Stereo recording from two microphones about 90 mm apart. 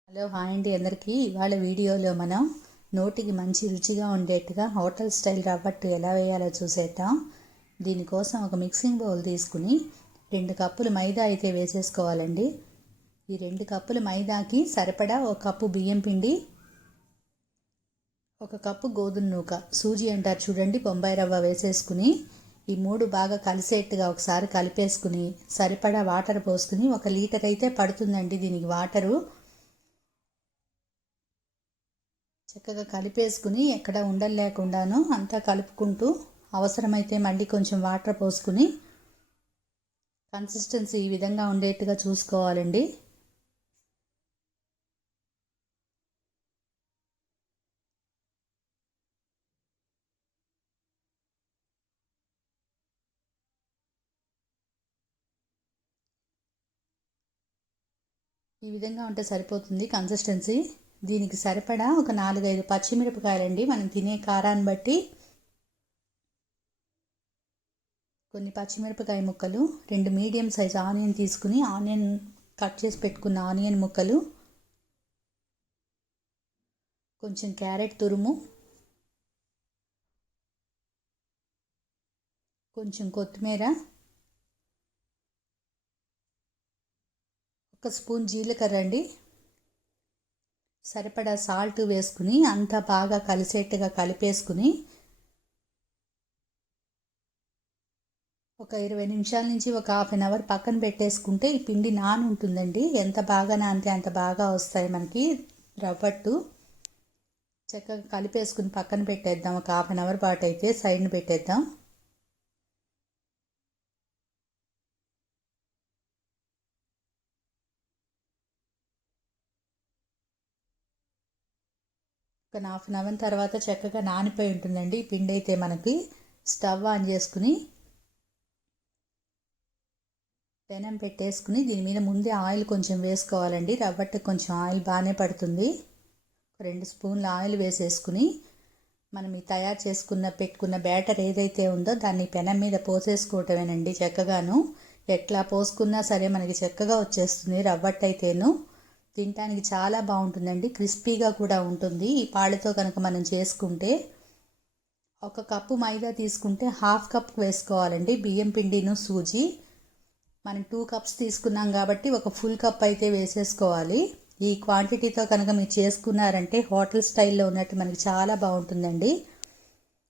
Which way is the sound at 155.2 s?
45° right (ahead or behind).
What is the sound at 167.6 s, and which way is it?
A woman's voice, 40° right (ahead or behind).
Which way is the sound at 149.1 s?
40° right (ahead or behind).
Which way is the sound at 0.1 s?
45° right (ahead or behind).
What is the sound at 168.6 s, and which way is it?
Speech, 50° right (ahead or behind).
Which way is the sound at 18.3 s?
30° right (ahead or behind).